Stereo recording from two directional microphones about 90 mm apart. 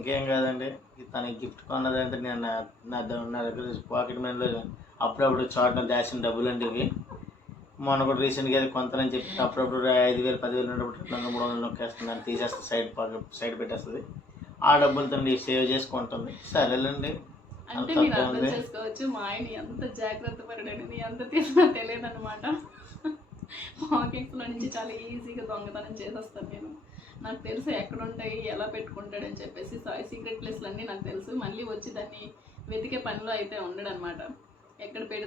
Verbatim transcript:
ఇంకేం కాదండి, తనకి గిఫ్ట్ కొన్నదంటే నేను నా నా దగ్గర పాకెట్ మనీలో అప్పుడప్పుడు చోట దాచిన డబ్బులు అండి ఇవి. మొన్న కూడా రీసెంట్గా అది కొంతనని చెప్పి అప్పుడప్పుడు ఐదు వేలు పదివేలు ఉన్నప్పుడు రెండు మూడు వందలు నొక్కేస్తుంది, తీసేస్తుంది, సైడ్ పాకెట్ సైడ్ పెట్టేస్తుంది. ఆ డబ్బులతో సేవ్ చేసుకుంటుంది. సరేలేండి, అంటే మీరు అర్థం చేసుకోవచ్చు మా ఆయన ఎంత జాగ్రత్త పడడానికి ఎంత తీసినా తెలియదు అనమాట. పాకెట్స్లో నుంచి చాలా ఈజీగా దొంగతనం చేసేస్తాను నేను. నాకు తెలుసు ఎక్కడ ఉంటాయి, ఎలా పెట్టుకుంటాడని చెప్పేసి. సీక్రెట్ ప్లేస్లు అన్నీ నాకు తెలుసు. మళ్ళీ వచ్చి దాన్ని వెతికే పనిలో అయితే ఉండడనమాట. ఎక్కడ పెడితే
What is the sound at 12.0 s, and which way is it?
Speech, 25° left (ahead or behind).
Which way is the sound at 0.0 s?
25° left (ahead or behind).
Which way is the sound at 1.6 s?
30° left (ahead or behind).